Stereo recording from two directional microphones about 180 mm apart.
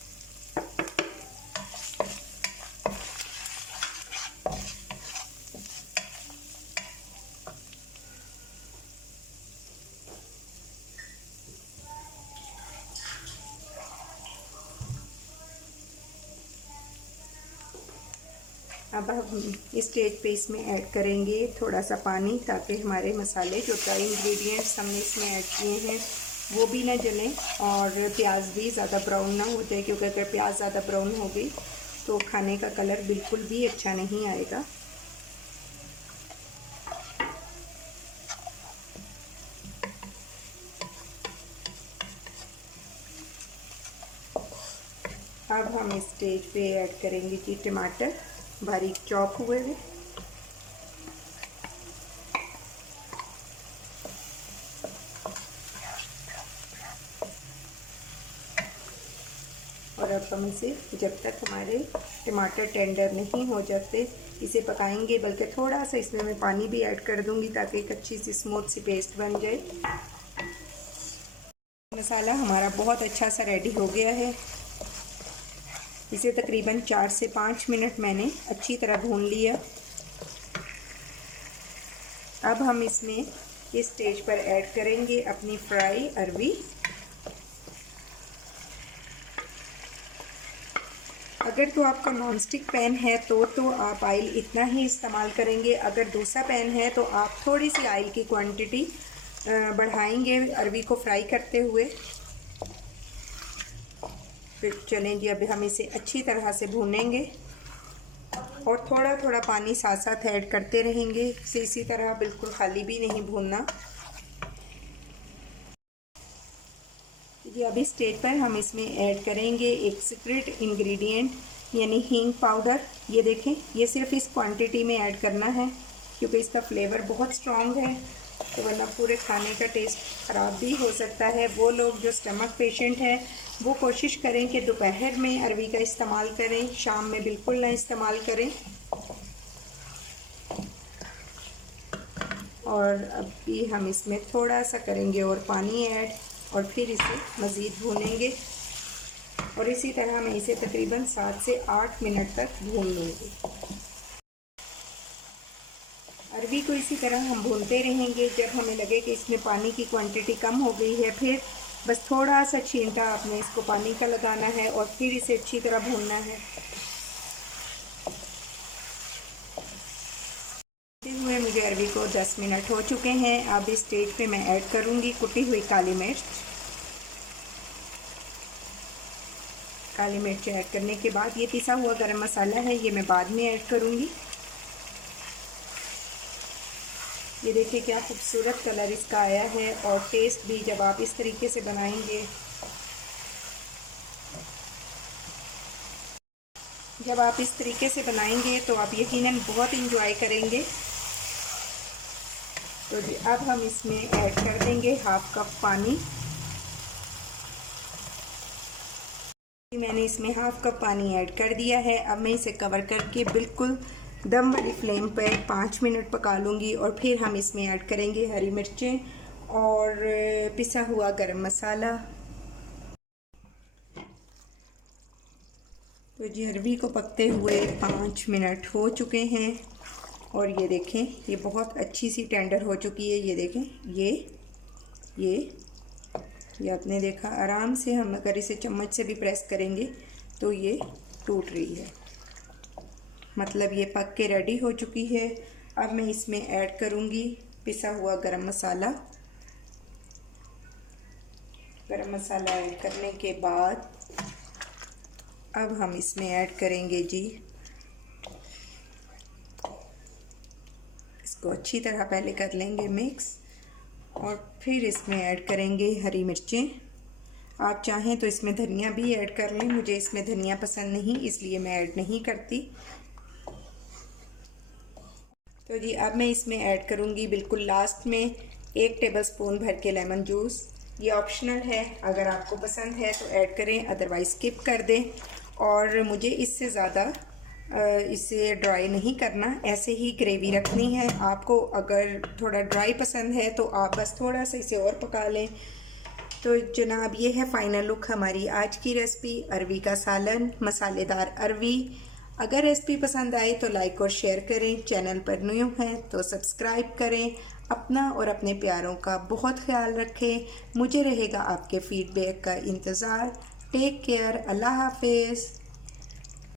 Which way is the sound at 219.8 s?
35° left (ahead or behind).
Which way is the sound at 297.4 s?
15° left (ahead or behind).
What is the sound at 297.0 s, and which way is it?
A woman's voice, 40° left (ahead or behind).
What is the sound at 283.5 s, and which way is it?
A woman's voice, 45° left (ahead or behind).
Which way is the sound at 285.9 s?
50° left (ahead or behind).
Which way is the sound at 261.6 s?
55° left (ahead or behind).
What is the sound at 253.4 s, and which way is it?
A woman's voice, 45° left (ahead or behind).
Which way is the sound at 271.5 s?
50° left (ahead or behind).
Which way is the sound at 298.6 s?
40° left (ahead or behind).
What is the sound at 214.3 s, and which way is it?
Speech, 15° left (ahead or behind).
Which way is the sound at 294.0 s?
30° left (ahead or behind).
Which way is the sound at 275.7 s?
40° left (ahead or behind).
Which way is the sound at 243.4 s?
45° left (ahead or behind).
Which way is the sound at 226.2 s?
35° left (ahead or behind).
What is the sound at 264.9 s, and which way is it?
A woman's voice, 50° left (ahead or behind).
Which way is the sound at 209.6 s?
40° left (ahead or behind).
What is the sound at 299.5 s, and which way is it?
A woman's voice, 20° left (ahead or behind).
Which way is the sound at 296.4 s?
25° left (ahead or behind).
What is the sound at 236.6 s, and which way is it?
A woman's voice, 40° left (ahead or behind).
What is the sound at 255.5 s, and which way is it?
A woman's voice, 55° left (ahead or behind).